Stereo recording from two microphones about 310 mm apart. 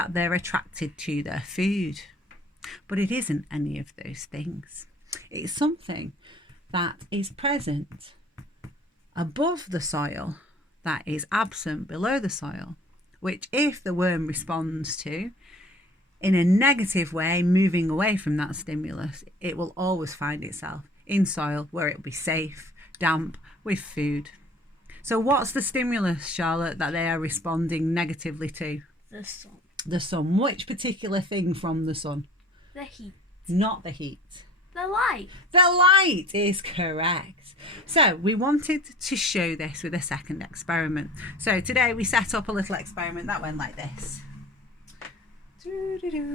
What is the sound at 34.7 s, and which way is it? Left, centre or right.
A woman's voice, centre.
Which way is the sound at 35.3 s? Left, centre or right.
Centre.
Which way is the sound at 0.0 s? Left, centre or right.
Centre.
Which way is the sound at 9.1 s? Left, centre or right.
Centre.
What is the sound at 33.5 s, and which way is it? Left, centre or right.
Speech, centre.